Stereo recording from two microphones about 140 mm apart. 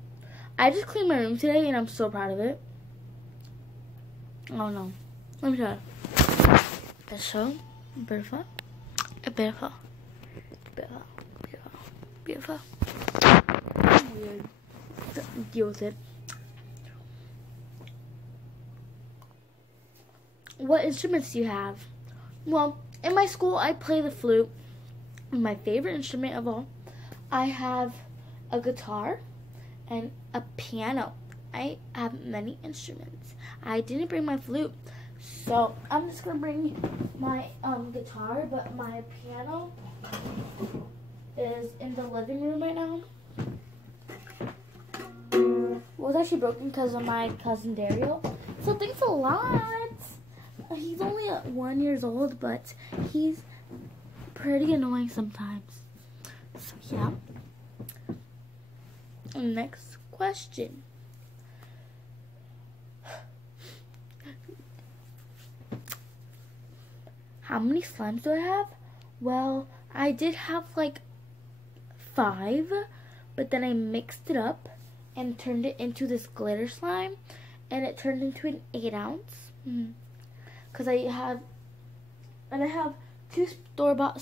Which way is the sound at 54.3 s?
15° right (ahead or behind).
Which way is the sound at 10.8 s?
90° left.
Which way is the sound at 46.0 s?
20° right (ahead or behind).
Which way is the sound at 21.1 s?
5° right (ahead or behind).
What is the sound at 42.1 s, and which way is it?
Speech, 45° right (ahead or behind).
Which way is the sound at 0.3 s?
10° right (ahead or behind).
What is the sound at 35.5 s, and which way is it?
A woman's voice, 15° right (ahead or behind).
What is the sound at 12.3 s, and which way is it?
A woman's voice, 10° right (ahead or behind).